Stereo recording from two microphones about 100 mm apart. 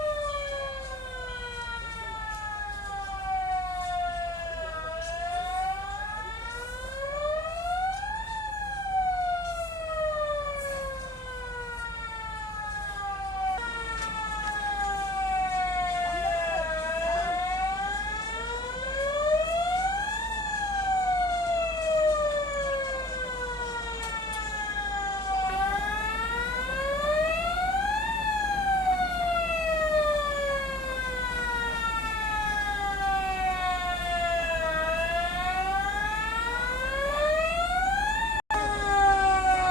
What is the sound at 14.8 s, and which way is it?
Emergency vehicle, 35° left (ahead or behind).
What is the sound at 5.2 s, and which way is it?
Siren, 35° left (ahead or behind).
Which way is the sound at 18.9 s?
45° left (ahead or behind).